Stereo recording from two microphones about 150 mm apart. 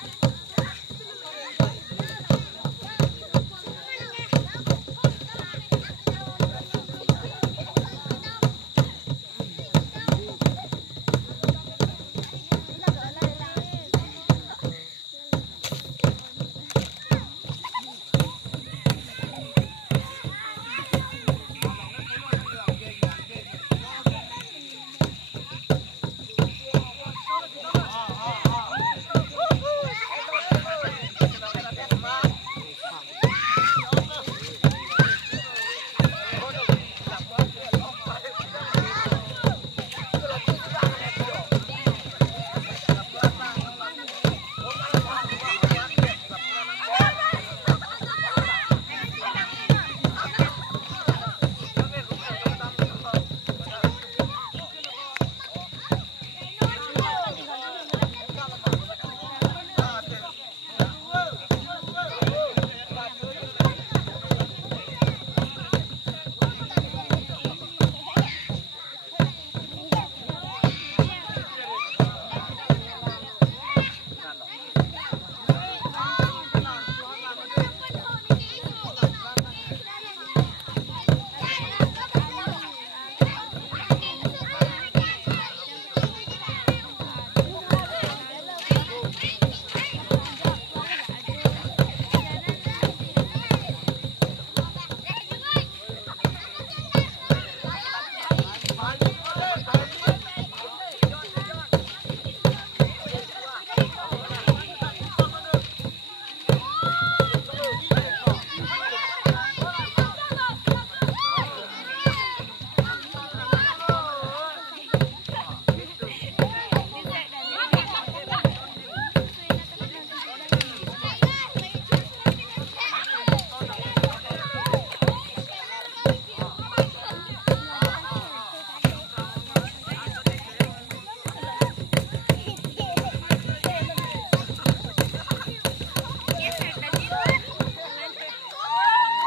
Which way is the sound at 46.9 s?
20° left (ahead or behind).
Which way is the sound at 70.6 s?
25° left (ahead or behind).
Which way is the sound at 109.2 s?
25° left (ahead or behind).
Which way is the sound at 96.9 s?
30° left (ahead or behind).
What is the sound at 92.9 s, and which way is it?
Fireworks, 30° left (ahead or behind).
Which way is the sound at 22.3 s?
25° left (ahead or behind).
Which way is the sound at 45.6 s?
25° left (ahead or behind).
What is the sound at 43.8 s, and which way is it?
Music, 20° left (ahead or behind).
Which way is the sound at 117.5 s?
25° left (ahead or behind).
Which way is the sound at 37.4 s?
25° left (ahead or behind).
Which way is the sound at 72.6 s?
20° left (ahead or behind).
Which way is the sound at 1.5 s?
30° left (ahead or behind).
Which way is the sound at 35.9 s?
30° left (ahead or behind).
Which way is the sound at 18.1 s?
30° left (ahead or behind).